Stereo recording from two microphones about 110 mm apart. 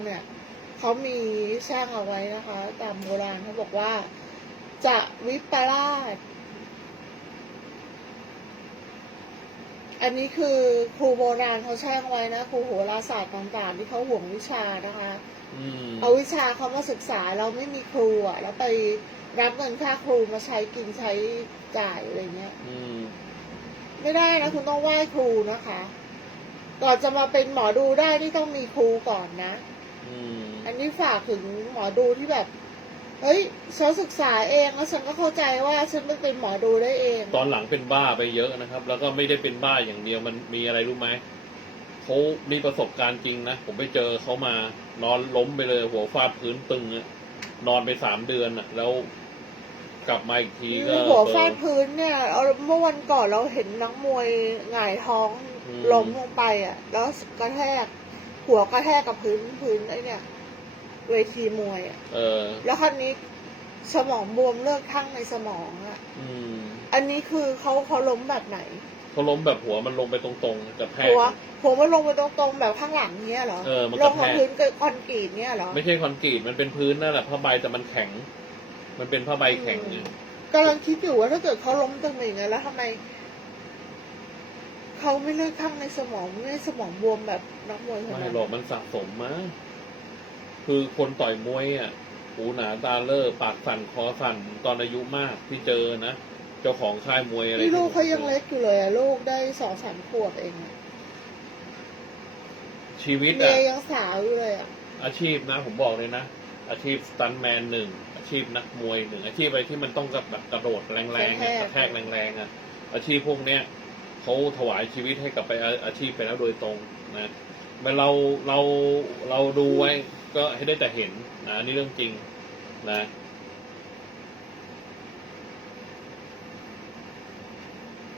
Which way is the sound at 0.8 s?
30° right (ahead or behind).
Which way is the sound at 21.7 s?
30° right (ahead or behind).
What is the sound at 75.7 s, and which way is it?
Speech, 45° left (ahead or behind).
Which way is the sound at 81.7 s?
25° right (ahead or behind).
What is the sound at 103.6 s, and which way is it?
Speech, 35° right (ahead or behind).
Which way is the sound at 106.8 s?
30° left (ahead or behind).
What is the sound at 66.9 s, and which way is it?
A woman's voice, 25° right (ahead or behind).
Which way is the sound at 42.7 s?
40° left (ahead or behind).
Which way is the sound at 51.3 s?
25° right (ahead or behind).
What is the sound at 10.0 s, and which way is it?
A woman's voice, 30° right (ahead or behind).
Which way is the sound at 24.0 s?
30° right (ahead or behind).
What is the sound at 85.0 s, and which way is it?
A woman's voice, 25° right (ahead or behind).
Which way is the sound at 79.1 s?
40° left (ahead or behind).